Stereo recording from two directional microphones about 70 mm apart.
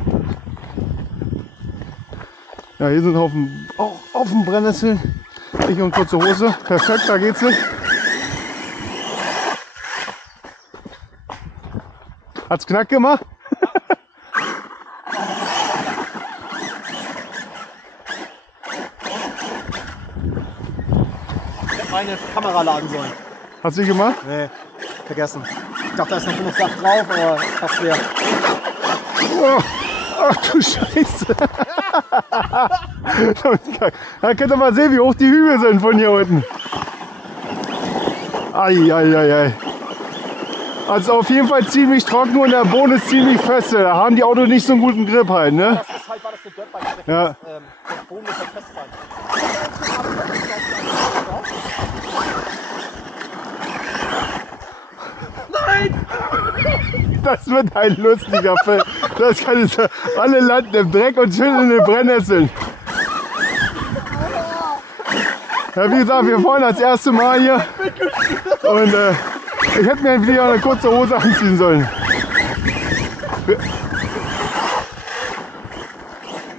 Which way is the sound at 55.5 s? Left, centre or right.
Left.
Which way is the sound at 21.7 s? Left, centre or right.
Left.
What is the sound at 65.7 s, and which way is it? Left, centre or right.
Speech, left.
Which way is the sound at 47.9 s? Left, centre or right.
Left.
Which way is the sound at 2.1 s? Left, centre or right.
Left.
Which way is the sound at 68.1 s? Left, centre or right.
Left.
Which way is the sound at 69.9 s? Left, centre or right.
Left.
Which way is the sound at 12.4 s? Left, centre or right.
Left.